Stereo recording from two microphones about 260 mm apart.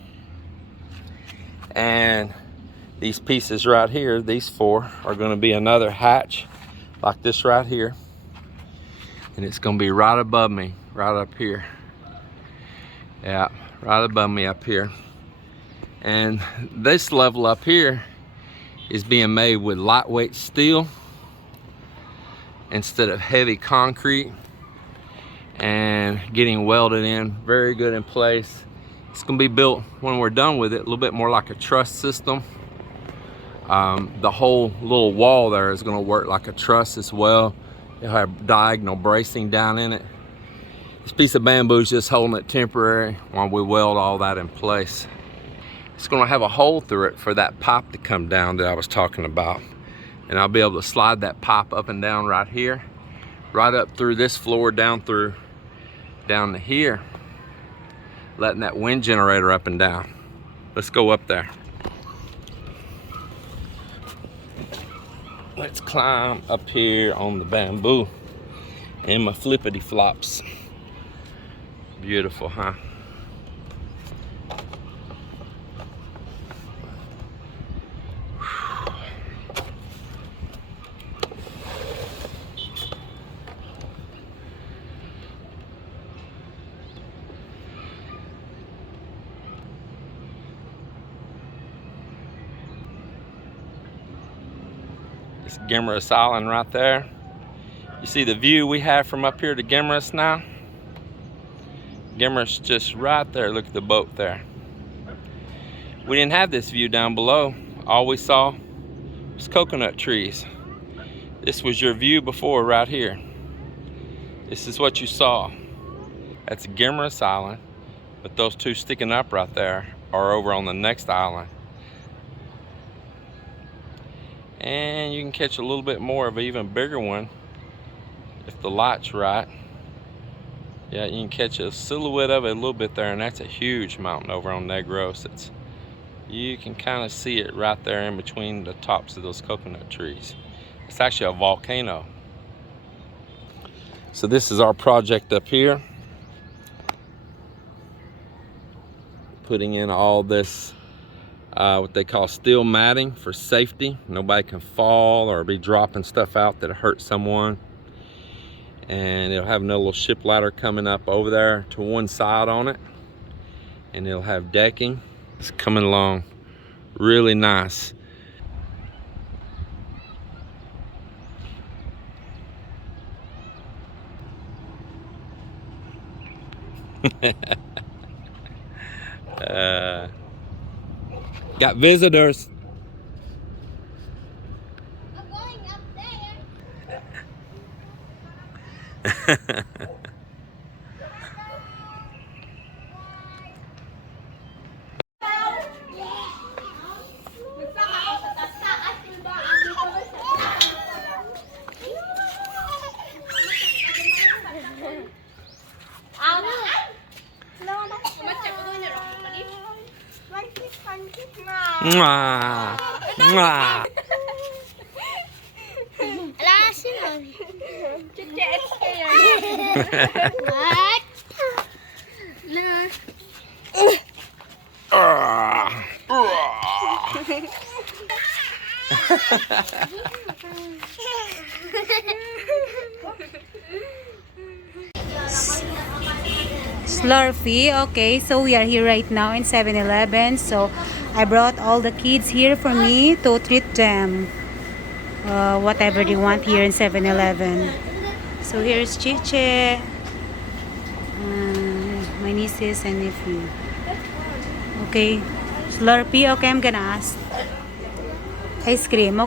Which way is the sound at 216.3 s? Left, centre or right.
Left.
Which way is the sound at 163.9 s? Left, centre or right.
Centre.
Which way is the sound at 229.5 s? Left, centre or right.
Centre.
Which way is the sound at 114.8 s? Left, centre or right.
Centre.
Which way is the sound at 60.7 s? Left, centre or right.
Centre.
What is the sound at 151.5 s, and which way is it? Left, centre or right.
Speech, right.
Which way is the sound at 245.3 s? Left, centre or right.
Centre.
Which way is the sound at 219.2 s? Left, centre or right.
Left.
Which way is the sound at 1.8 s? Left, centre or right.
Centre.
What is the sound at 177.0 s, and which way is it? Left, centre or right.
Speech, left.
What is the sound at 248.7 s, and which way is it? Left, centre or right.
Speech, centre.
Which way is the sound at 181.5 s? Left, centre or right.
Left.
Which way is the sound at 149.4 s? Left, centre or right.
Centre.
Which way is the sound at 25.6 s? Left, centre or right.
Centre.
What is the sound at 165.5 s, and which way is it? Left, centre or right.
Speech, centre.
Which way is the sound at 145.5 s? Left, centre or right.
Centre.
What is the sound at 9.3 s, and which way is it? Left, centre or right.
Speech, centre.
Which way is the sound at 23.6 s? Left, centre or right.
Centre.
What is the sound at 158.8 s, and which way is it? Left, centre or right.
Speech, right.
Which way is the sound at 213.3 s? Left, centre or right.
Centre.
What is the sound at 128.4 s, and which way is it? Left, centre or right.
Speech, centre.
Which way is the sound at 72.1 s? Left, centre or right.
Centre.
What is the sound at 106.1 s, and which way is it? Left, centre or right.
Speech, centre.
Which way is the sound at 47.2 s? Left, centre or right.
Centre.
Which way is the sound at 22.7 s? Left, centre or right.
Centre.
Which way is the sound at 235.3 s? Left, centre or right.
Centre.